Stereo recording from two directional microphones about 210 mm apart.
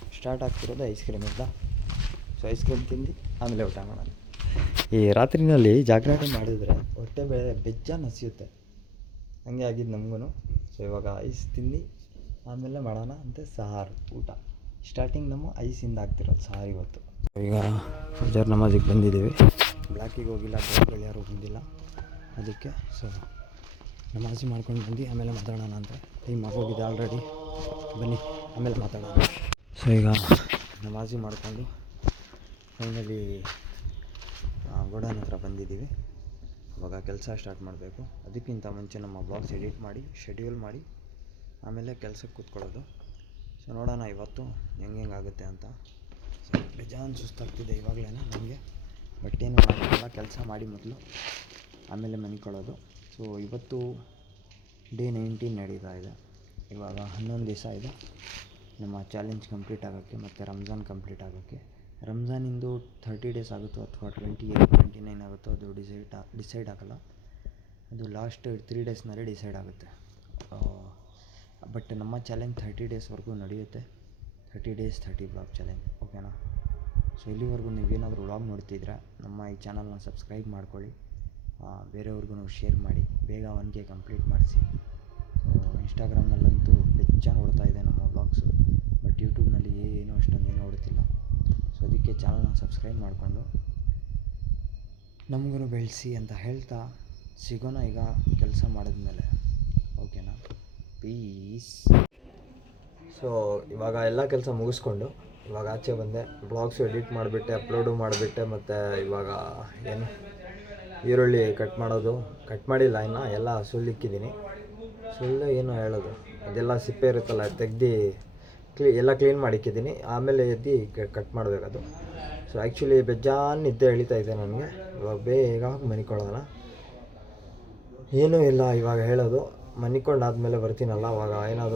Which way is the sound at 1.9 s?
15° right (ahead or behind).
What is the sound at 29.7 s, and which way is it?
Speech, centre (ahead or behind).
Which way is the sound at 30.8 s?
10° right (ahead or behind).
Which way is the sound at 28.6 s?
25° right (ahead or behind).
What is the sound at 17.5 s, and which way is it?
Speech, centre (ahead or behind).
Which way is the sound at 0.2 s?
5° right (ahead or behind).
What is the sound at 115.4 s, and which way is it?
Speech, 10° right (ahead or behind).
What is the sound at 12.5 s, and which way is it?
Speech, 20° right (ahead or behind).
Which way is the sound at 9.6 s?
25° right (ahead or behind).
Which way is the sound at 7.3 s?
20° right (ahead or behind).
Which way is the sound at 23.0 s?
30° right (ahead or behind).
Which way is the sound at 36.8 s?
20° right (ahead or behind).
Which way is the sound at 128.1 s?
10° right (ahead or behind).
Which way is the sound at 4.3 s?
Centre (ahead or behind).